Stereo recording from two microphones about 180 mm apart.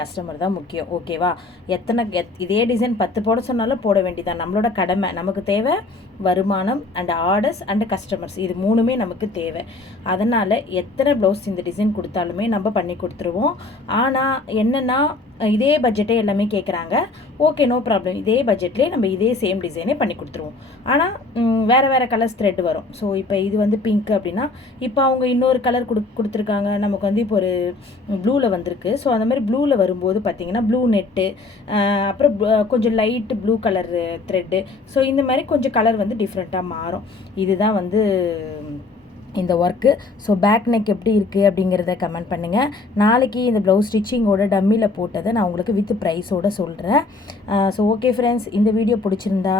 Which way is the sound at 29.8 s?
35° left (ahead or behind).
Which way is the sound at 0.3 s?
25° left (ahead or behind).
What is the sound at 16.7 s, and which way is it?
A woman's voice, 30° left (ahead or behind).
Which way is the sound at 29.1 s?
25° left (ahead or behind).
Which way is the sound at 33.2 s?
30° left (ahead or behind).